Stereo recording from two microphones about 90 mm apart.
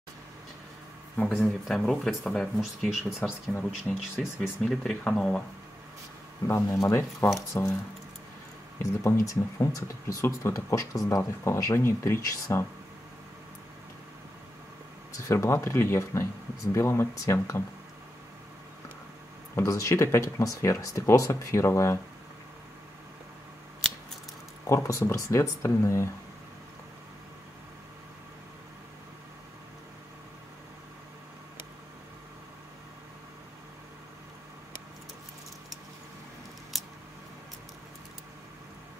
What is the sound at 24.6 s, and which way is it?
Speech, 30° left (ahead or behind).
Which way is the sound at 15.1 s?
35° left (ahead or behind).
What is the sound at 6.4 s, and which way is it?
Speech, 35° left (ahead or behind).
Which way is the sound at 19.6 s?
35° left (ahead or behind).